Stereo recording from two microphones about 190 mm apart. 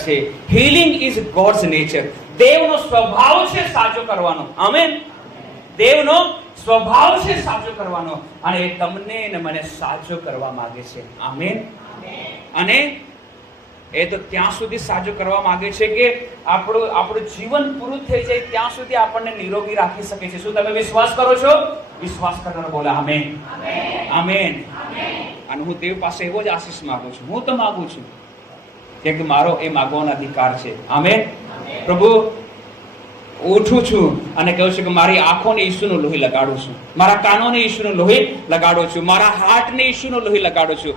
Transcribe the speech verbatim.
છે healing is gods nature. દેવનો સ્વભાવ છે સાજો કરવાનો. આમેન. દેવનો સ્વભાવ છે સાજો કરવાનો અને એ તમને ને મને સાજો કરવા માંગે છે. આમેન. અને એ તો ત્યાં સુધી સાજો કરવા માંગે છે કે આપણું આપણું જીવન પૂરું થઈ જાય ત્યાં સુધી આપણને નિરોગી રાખી શકે છે. શું તમે વિશ્વાસ કરો છો? વિશ્વાસ કરનાર બોલે આમેન. આમેન. અને હું દેવ પાસે એવો જ આશીષ માંગુ છું. હું તો માંગુ છું કે મારો એ માંગવાનો અધિકાર છે. આમેન. પ્રભુ ઉઠું છું અને કહું છું કે મારી આંખોને ઈસુનું લોહી લગાડું છું, મારા કાનોને ઈસુનું લોહી લગાડું છું, મારા હાર્ટને ઈસુનું લોહી લગાડું છું.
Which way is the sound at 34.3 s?
35° left (ahead or behind).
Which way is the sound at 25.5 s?
40° left (ahead or behind).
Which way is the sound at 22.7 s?
5° right (ahead or behind).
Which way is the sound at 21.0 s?
5° right (ahead or behind).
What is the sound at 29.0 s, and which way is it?
A man's voice, 35° left (ahead or behind).